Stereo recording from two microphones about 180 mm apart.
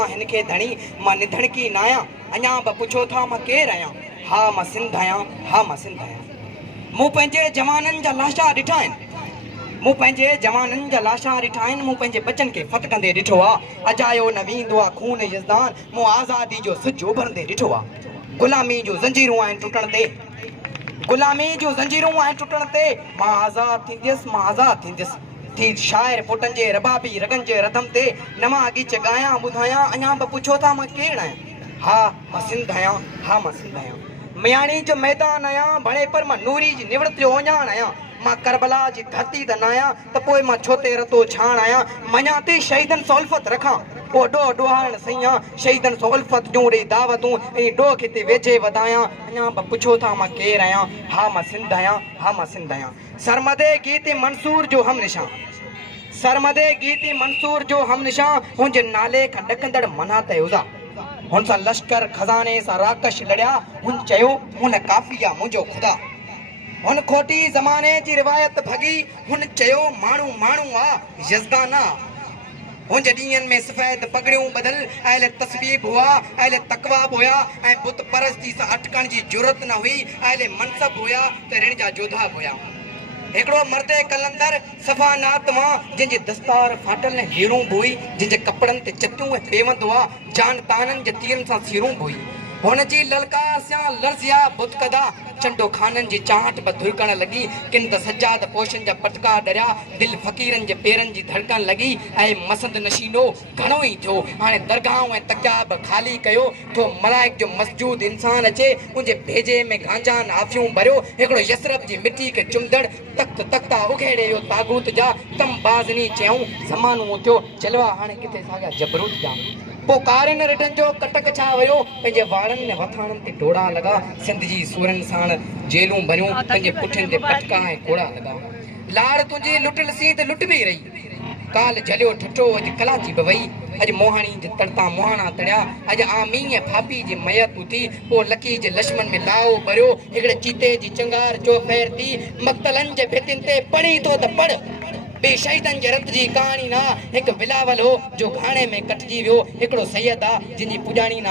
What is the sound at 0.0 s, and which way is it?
A man's voice, 35° right (ahead or behind).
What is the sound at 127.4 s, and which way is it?
A man's voice, 50° right (ahead or behind).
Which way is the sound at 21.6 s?
35° right (ahead or behind).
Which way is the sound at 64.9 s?
45° right (ahead or behind).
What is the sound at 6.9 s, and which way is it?
A man's voice, 30° right (ahead or behind).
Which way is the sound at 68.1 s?
35° right (ahead or behind).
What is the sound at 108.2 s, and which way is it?
A man's voice, 45° right (ahead or behind).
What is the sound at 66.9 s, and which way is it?
Speech, 30° right (ahead or behind).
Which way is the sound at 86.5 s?
45° right (ahead or behind).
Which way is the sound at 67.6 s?
50° right (ahead or behind).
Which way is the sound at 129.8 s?
45° right (ahead or behind).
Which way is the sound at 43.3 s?
40° right (ahead or behind).